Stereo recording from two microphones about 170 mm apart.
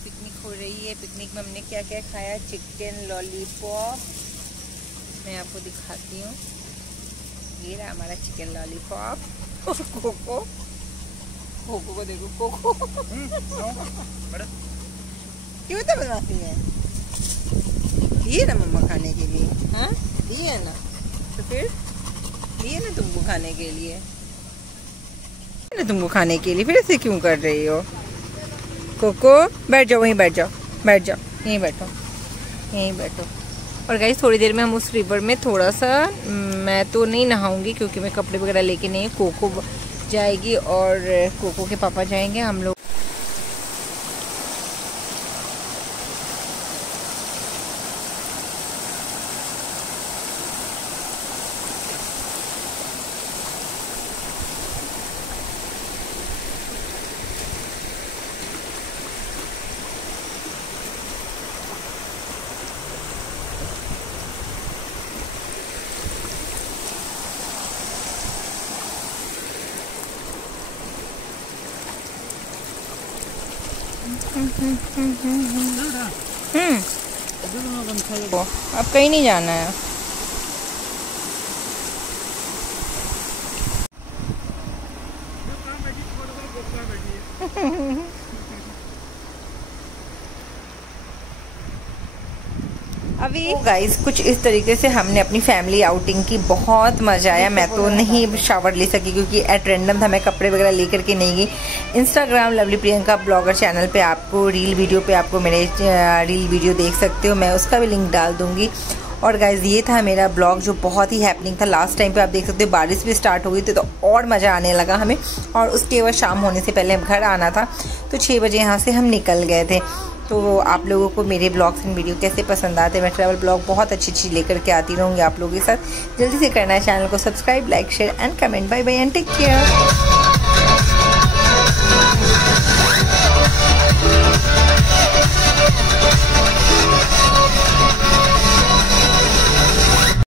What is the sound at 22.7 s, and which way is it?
Speech, centre (ahead or behind).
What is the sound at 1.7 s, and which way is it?
Speech, 5° right (ahead or behind).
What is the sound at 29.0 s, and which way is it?
Speech, centre (ahead or behind).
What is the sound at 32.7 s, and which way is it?
Speech, 15° left (ahead or behind).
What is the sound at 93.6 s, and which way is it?
Speech, centre (ahead or behind).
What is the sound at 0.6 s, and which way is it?
Speech, 10° left (ahead or behind).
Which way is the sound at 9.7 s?
5° right (ahead or behind).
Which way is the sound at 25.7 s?
Centre (ahead or behind).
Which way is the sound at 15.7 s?
5° left (ahead or behind).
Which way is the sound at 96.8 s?
10° left (ahead or behind).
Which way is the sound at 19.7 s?
25° left (ahead or behind).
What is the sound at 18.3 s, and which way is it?
Speech, centre (ahead or behind).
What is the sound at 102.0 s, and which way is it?
Speech, 5° left (ahead or behind).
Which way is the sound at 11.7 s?
30° left (ahead or behind).